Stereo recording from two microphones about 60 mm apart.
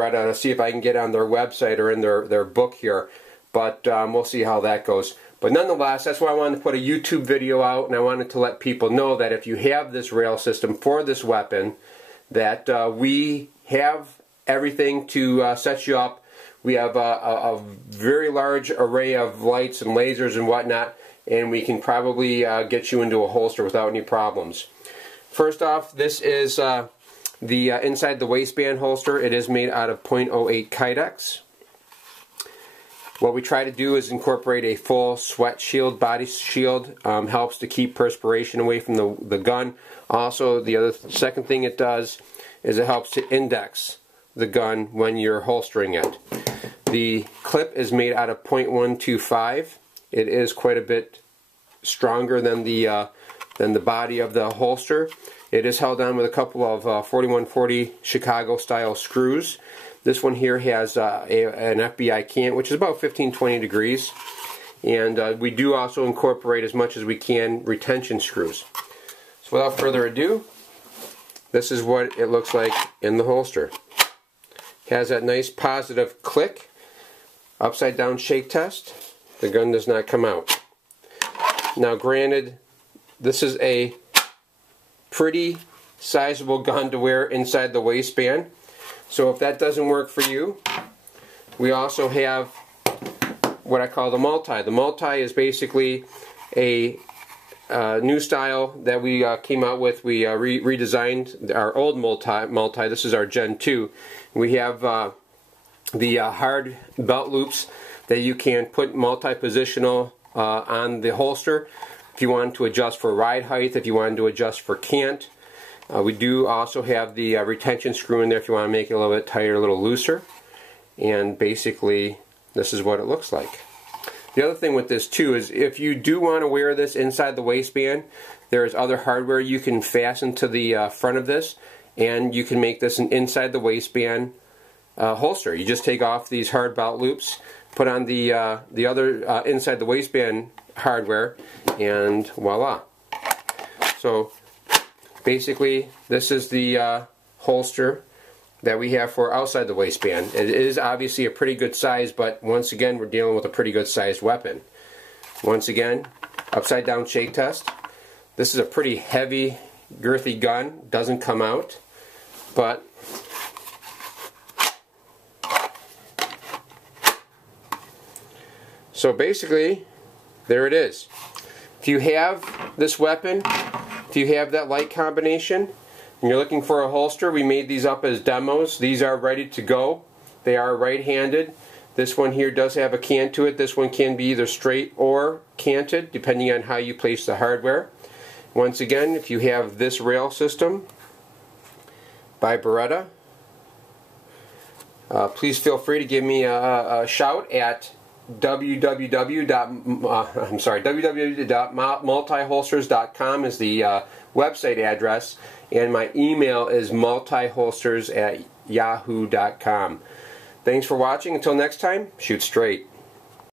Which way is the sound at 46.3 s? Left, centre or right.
Centre.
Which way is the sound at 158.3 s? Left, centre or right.
Left.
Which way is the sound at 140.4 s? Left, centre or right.
Left.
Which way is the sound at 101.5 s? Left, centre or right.
Centre.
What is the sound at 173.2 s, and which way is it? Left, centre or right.
Dishes, centre.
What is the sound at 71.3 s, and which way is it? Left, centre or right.
Speech, centre.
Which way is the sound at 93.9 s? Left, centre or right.
Left.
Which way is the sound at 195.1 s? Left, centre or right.
Centre.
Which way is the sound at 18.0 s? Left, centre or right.
Left.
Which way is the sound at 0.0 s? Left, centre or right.
Left.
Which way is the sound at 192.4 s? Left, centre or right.
Centre.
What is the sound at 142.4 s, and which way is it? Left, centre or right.
Speech, left.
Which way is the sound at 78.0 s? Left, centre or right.
Centre.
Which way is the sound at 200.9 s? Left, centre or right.
Centre.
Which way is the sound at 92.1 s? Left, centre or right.
Left.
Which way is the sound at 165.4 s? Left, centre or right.
Centre.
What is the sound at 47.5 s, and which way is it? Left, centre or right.
Speech, left.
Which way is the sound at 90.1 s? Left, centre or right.
Centre.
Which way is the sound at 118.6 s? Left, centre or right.
Left.